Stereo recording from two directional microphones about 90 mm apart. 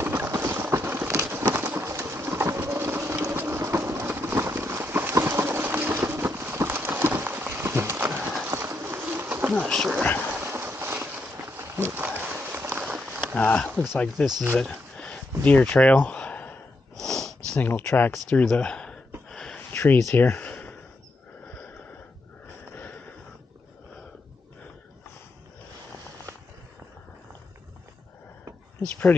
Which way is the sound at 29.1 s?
25° left (ahead or behind).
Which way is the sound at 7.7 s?
30° right (ahead or behind).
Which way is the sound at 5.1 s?
25° right (ahead or behind).